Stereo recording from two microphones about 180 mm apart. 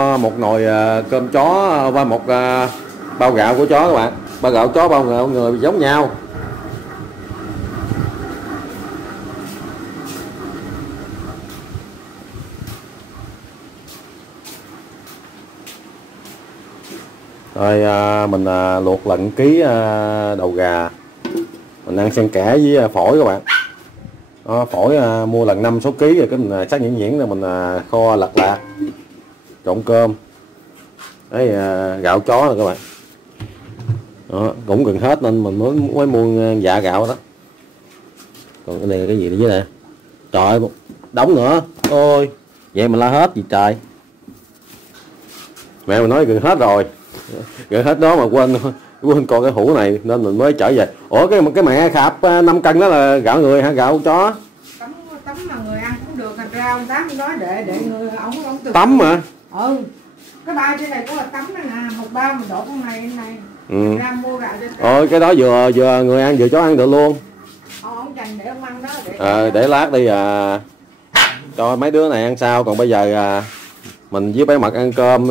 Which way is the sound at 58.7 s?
5° left (ahead or behind).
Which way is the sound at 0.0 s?
10° left (ahead or behind).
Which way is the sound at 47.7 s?
Centre (ahead or behind).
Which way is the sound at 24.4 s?
20° left (ahead or behind).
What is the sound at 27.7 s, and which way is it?
Speech, 20° left (ahead or behind).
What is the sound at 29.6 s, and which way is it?
A man's voice, 20° left (ahead or behind).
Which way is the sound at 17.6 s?
10° left (ahead or behind).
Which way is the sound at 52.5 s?
5° left (ahead or behind).